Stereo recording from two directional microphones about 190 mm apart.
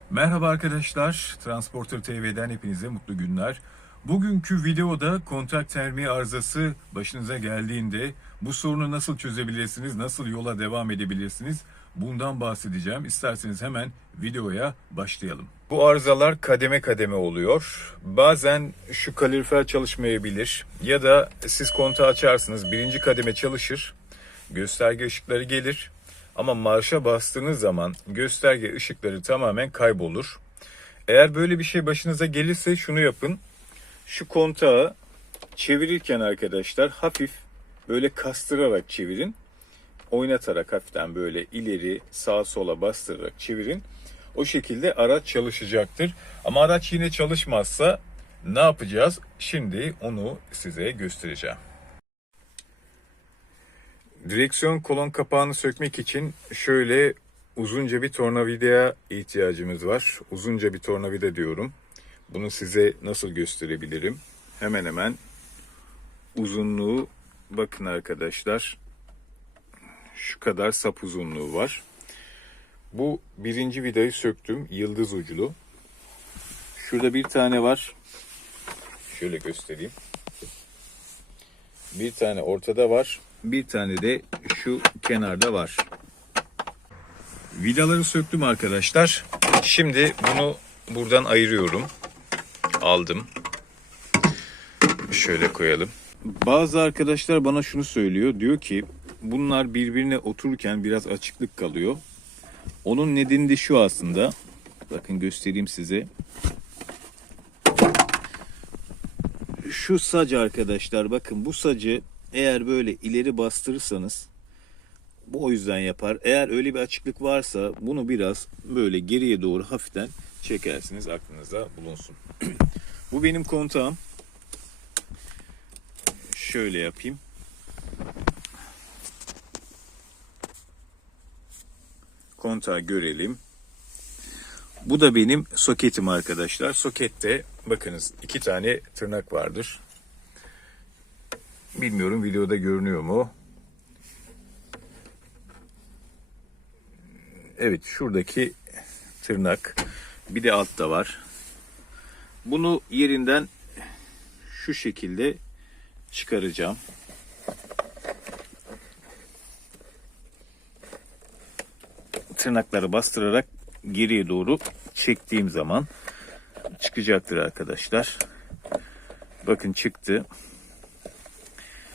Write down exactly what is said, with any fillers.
Merhaba arkadaşlar, Transporter T V'den hepinize mutlu günler. Bugünkü videoda kontak termi arızası başınıza geldiğinde bu sorunu nasıl çözebilirsiniz, nasıl yola devam edebilirsiniz bundan bahsedeceğim. İsterseniz hemen videoya başlayalım. Bu arızalar kademe kademe oluyor. Bazen şu kalorifer çalışmayabilir ya da siz kontağı açarsınız, birinci kademe çalışır, gösterge ışıkları gelir. Ama marşa bastığınız zaman gösterge ışıkları tamamen kaybolur. Eğer böyle bir şey başınıza gelirse şunu yapın. Şu kontağı çevirirken arkadaşlar hafif böyle kastırarak çevirin. Oynatarak hafiften böyle ileri sağa sola bastırarak çevirin. O şekilde araç çalışacaktır. Ama araç yine çalışmazsa ne yapacağız? Şimdi onu size göstereceğim. Direksiyon kolon kapağını sökmek için şöyle uzunca bir tornavidaya ihtiyacımız var. Uzunca bir tornavida diyorum. Bunu size nasıl gösterebilirim? Hemen hemen uzunluğu bakın arkadaşlar. Şu kadar sap uzunluğu var. Bu birinci vidayı söktüm. Yıldız uclu. Şurada bir tane var. Şöyle göstereyim. Bir tane ortada var. Bir tane de şu kenarda var. Vidaları söktüm arkadaşlar. Şimdi bunu buradan ayırıyorum. Aldım. Şöyle koyalım. Bazı arkadaşlar bana şunu söylüyor. Diyor ki bunlar birbirine otururken biraz açıklık kalıyor. Onun nedeni de şu aslında. Bakın göstereyim size. Şu sac arkadaşlar, bakın bu sacı eğer böyle ileri bastırırsanız bu o yüzden yapar. Eğer öyle bir açıklık varsa bunu biraz böyle geriye doğru hafiften çekersiniz, aklınıza bulunsun. Bu benim kontağım. Şöyle yapayım. Kontağı görelim. Bu da benim soketim arkadaşlar. Sokette bakınız iki tane tırnak vardır. Bilmiyorum videoda görünüyor mu? Evet, şuradaki tırnak. Bir de altta var. Bunu yerinden şu şekilde çıkaracağım. Tırnakları bastırarak geriye doğru çektiğim zaman çıkacaktır arkadaşlar. Bakın çıktı.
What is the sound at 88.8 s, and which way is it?
Speech, centre (ahead or behind).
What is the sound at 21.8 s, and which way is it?
Speech, 10° left (ahead or behind).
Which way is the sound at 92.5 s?
5° right (ahead or behind).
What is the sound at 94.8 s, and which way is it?
Speech, 20° right (ahead or behind).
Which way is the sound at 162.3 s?
10° left (ahead or behind).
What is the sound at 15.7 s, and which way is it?
Speech, 10° left (ahead or behind).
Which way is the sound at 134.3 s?
15° right (ahead or behind).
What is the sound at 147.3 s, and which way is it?
Speech, 15° left (ahead or behind).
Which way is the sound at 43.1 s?
15° right (ahead or behind).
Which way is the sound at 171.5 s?
10° left (ahead or behind).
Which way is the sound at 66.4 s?
10° left (ahead or behind).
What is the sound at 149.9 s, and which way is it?
Power windows, centre (ahead or behind).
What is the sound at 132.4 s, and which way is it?
Speech, 20° right (ahead or behind).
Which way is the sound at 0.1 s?
10° right (ahead or behind).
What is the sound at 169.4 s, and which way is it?
Speech, 10° left (ahead or behind).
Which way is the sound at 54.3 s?
10° left (ahead or behind).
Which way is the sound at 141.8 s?
5° left (ahead or behind).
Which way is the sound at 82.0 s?
10° left (ahead or behind).